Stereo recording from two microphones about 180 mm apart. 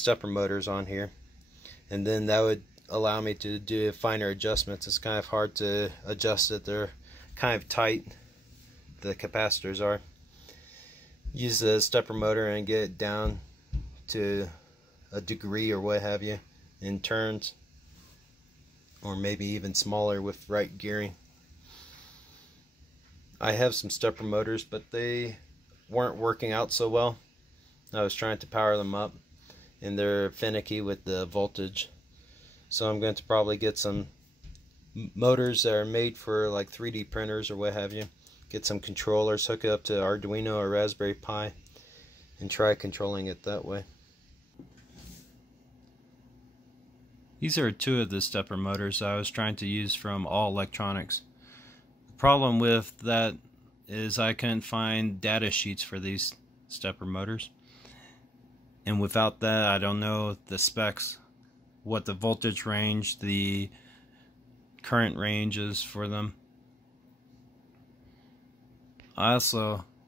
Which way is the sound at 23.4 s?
5° left (ahead or behind).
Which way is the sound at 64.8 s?
5° left (ahead or behind).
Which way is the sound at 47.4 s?
5° left (ahead or behind).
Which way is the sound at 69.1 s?
10° left (ahead or behind).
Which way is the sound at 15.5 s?
15° left (ahead or behind).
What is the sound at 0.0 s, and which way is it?
Speech, 5° left (ahead or behind).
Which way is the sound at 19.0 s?
15° left (ahead or behind).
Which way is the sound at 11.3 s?
10° left (ahead or behind).